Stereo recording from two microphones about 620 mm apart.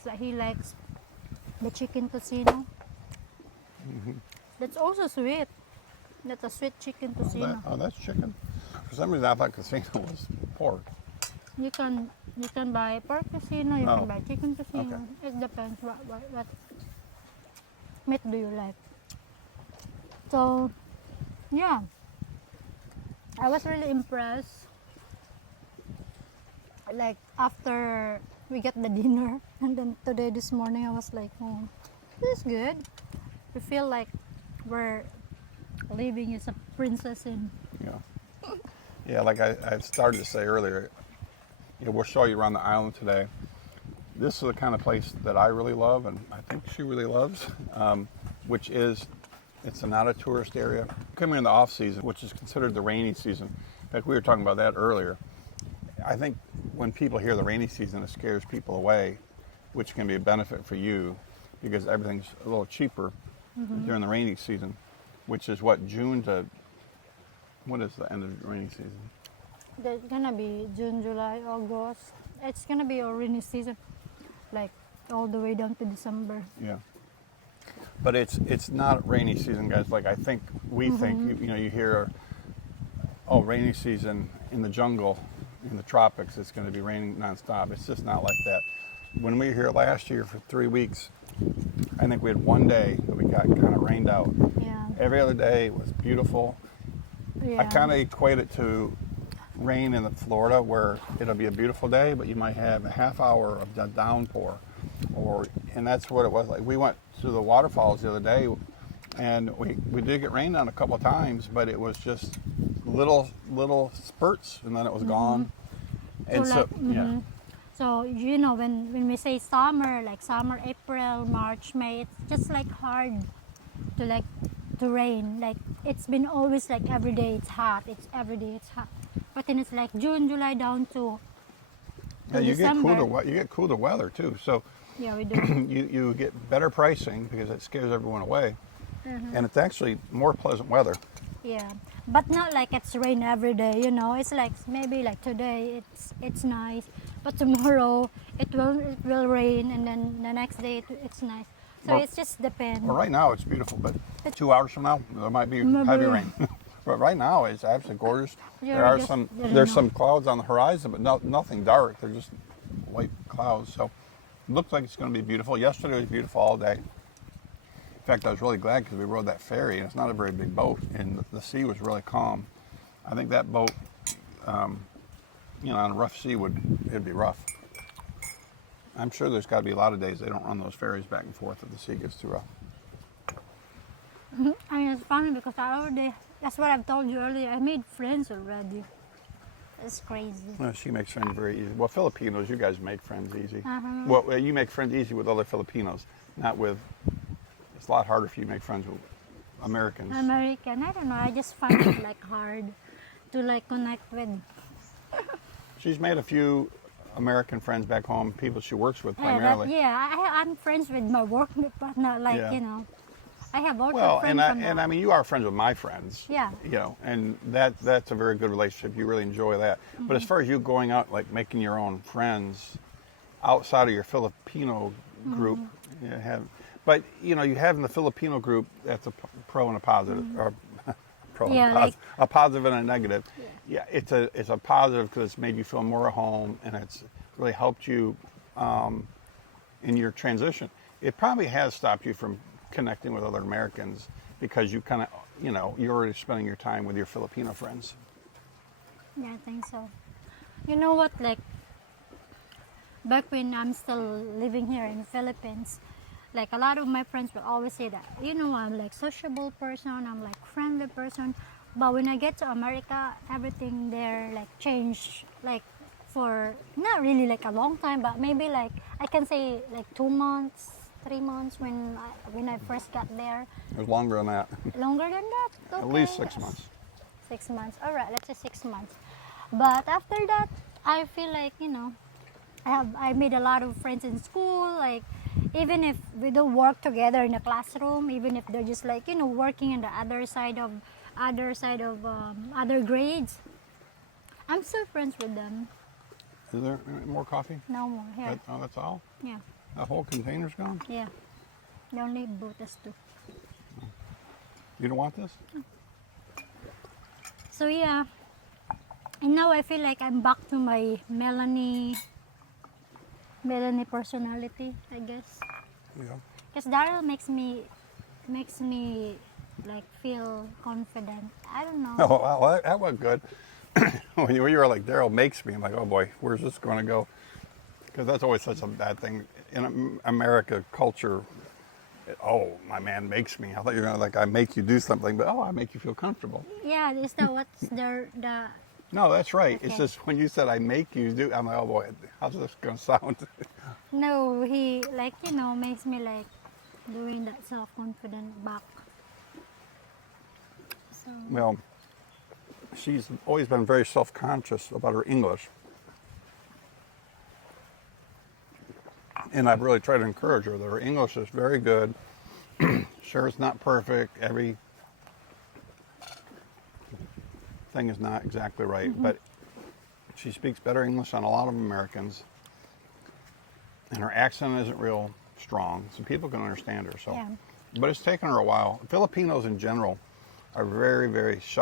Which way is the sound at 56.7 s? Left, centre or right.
Left.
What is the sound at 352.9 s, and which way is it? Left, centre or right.
Speech, left.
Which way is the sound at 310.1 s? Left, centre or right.
Right.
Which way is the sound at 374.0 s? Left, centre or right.
Left.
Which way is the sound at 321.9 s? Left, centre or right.
Left.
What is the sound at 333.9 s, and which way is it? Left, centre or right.
Speech, left.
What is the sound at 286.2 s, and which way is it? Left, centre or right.
Speech, right.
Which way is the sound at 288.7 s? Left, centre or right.
Right.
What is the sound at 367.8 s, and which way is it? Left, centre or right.
Speech, left.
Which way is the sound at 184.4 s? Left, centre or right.
Right.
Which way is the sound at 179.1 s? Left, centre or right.
Left.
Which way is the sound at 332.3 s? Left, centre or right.
Left.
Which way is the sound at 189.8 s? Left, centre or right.
Right.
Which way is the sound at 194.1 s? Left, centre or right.
Left.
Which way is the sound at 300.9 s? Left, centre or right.
Centre.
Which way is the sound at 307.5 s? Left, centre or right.
Right.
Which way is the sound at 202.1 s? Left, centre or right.
Centre.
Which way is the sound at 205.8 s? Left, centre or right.
Left.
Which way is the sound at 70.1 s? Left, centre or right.
Right.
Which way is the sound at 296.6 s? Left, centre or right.
Left.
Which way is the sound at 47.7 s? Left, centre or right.
Left.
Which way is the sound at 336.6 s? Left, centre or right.
Right.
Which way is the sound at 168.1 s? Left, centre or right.
Left.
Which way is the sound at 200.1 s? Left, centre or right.
Right.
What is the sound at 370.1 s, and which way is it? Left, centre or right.
Speech, left.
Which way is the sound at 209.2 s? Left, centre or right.
Right.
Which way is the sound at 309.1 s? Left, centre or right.
Right.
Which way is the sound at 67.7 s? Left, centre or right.
Left.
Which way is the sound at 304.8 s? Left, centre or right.
Left.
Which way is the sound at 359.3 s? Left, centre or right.
Left.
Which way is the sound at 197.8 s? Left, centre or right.
Left.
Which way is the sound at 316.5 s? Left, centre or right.
Right.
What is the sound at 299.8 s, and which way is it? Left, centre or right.
Speech, left.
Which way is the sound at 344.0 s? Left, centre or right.
Right.